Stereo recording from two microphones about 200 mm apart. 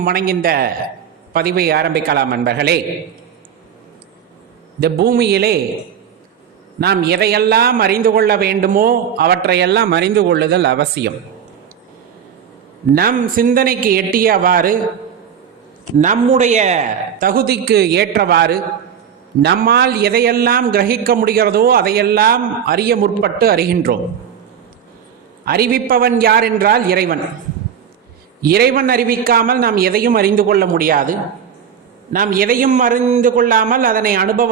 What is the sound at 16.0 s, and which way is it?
Speech, 35° right (ahead or behind).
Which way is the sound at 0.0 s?
45° right (ahead or behind).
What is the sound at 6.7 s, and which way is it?
A man's voice, 50° right (ahead or behind).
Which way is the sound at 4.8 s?
50° right (ahead or behind).